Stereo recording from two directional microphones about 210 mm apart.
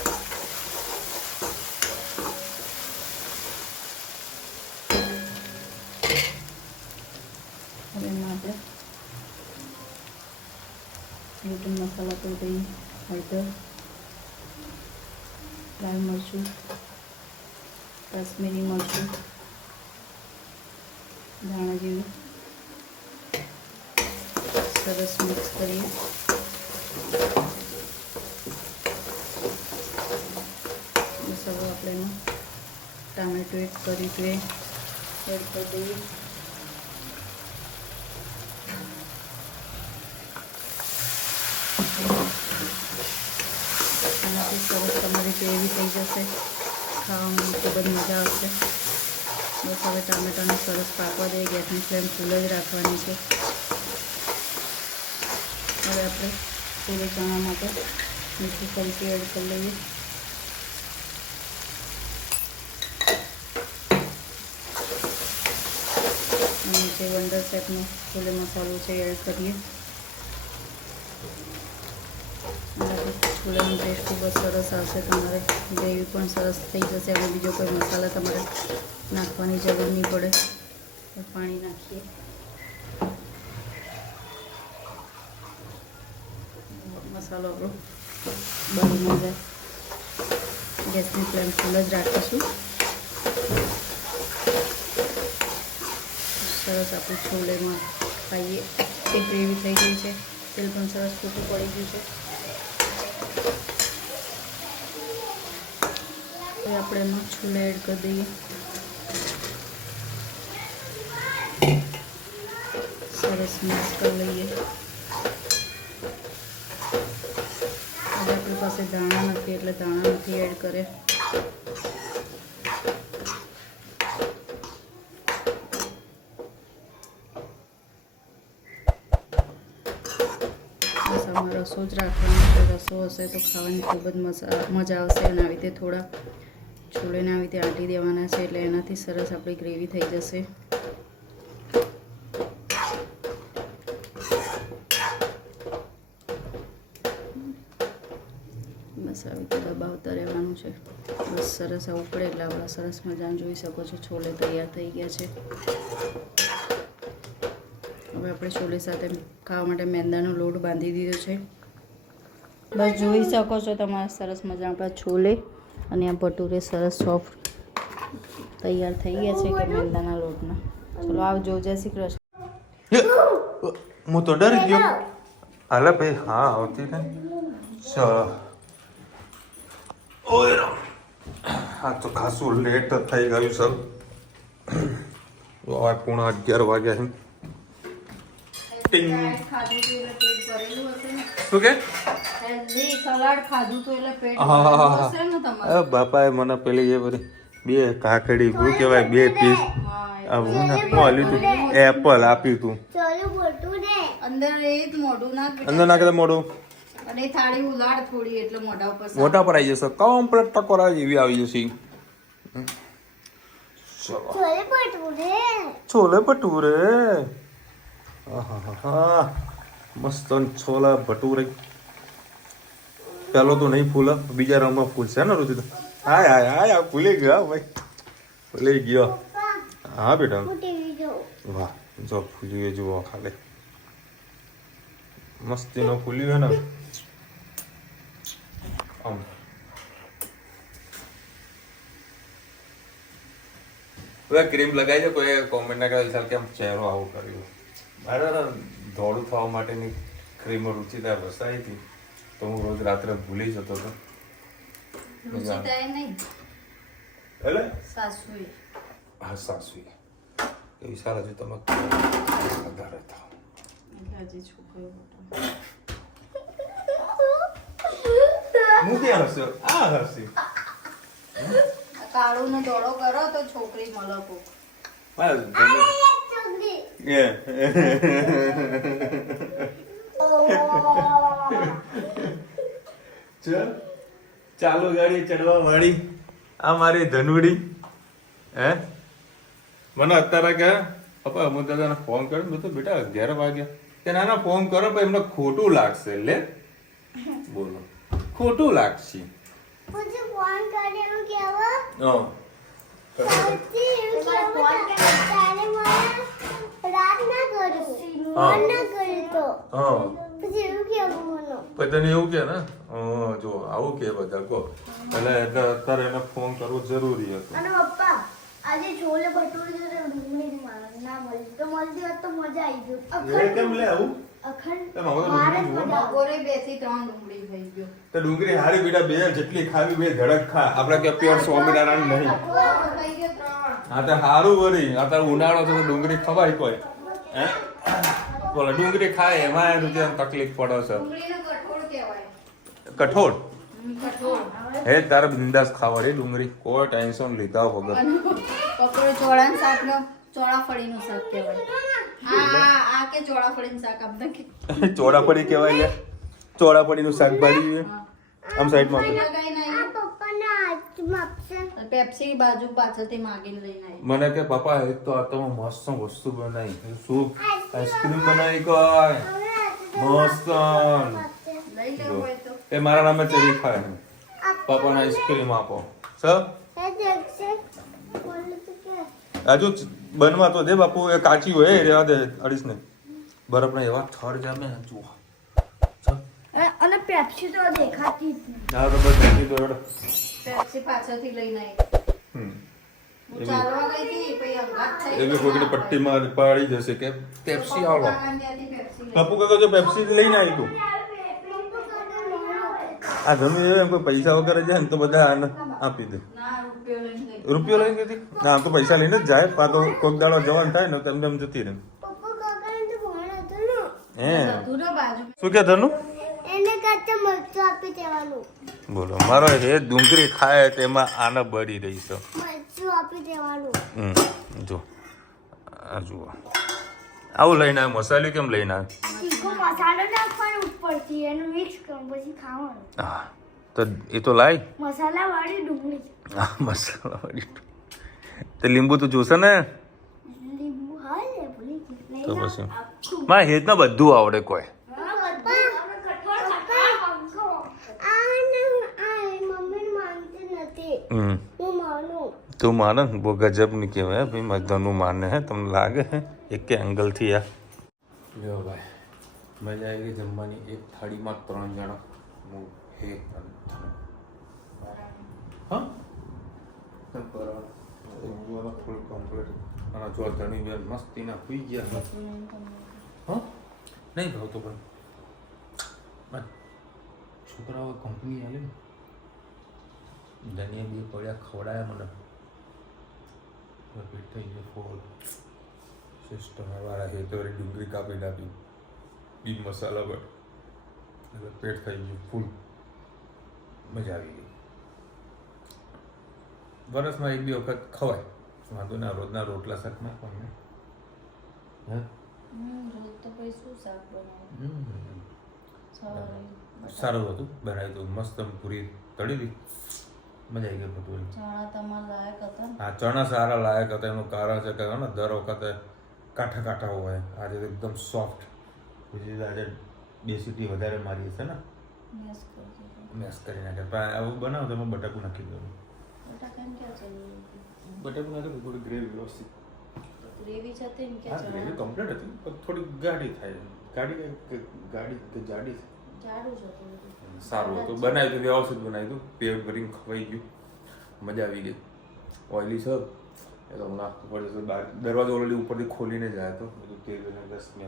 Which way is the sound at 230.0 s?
20° right (ahead or behind).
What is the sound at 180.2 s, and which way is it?
Speech, 25° right (ahead or behind).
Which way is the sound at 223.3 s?
20° right (ahead or behind).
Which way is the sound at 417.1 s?
35° right (ahead or behind).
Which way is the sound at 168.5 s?
15° left (ahead or behind).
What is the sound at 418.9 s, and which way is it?
Speech, 10° right (ahead or behind).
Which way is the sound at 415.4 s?
5° right (ahead or behind).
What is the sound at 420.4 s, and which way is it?
Speech, 20° right (ahead or behind).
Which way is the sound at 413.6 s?
10° right (ahead or behind).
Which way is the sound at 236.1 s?
20° right (ahead or behind).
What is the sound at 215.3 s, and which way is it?
Babbling, 30° right (ahead or behind).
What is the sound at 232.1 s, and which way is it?
Speech, 20° right (ahead or behind).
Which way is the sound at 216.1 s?
20° right (ahead or behind).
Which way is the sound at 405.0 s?
15° left (ahead or behind).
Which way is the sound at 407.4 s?
15° left (ahead or behind).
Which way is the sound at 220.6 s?
20° right (ahead or behind).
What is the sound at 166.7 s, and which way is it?
A woman's voice, 10° left (ahead or behind).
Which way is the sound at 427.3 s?
10° right (ahead or behind).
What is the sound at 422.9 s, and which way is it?
A child's voice, 35° right (ahead or behind).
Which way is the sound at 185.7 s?
5° right (ahead or behind).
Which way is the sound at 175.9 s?
10° right (ahead or behind).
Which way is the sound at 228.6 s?
20° right (ahead or behind).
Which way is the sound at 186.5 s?
20° right (ahead or behind).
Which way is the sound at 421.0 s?
Centre (ahead or behind).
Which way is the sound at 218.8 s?
25° right (ahead or behind).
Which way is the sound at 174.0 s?
Centre (ahead or behind).